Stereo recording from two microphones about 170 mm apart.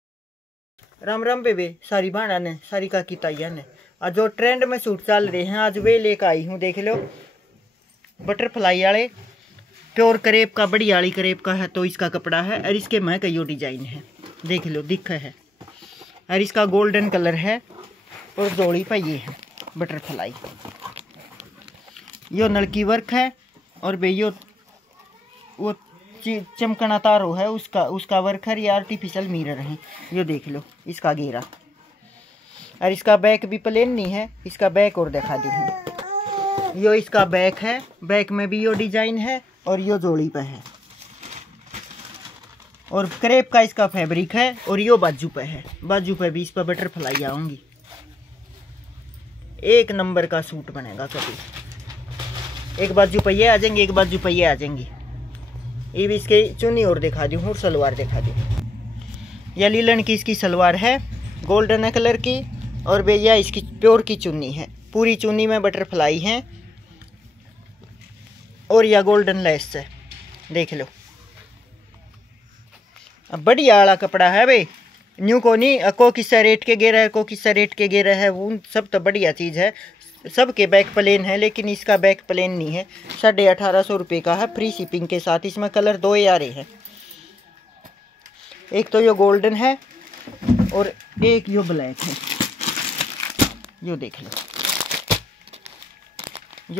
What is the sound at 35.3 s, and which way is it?
Baby cry, 35° right (ahead or behind).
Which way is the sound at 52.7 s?
15° left (ahead or behind).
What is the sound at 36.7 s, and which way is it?
Speech, 5° left (ahead or behind).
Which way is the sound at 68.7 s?
Centre (ahead or behind).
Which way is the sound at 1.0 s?
15° left (ahead or behind).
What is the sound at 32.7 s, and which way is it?
Speech, 5° left (ahead or behind).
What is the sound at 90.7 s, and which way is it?
Speech, 25° left (ahead or behind).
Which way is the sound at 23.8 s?
5° left (ahead or behind).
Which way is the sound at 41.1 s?
40° right (ahead or behind).